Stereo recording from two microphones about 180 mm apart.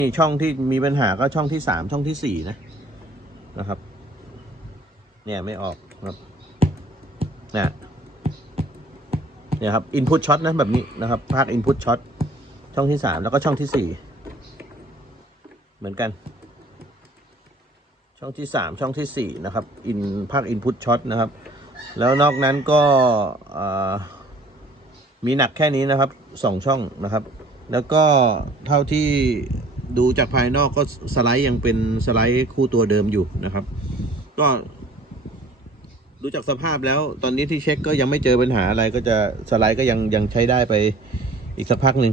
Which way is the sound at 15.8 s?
20° right (ahead or behind).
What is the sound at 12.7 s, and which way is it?
Speech, 20° right (ahead or behind).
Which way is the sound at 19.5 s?
25° right (ahead or behind).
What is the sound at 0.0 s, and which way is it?
Speech, 20° right (ahead or behind).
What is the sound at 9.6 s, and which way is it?
Speech, 20° right (ahead or behind).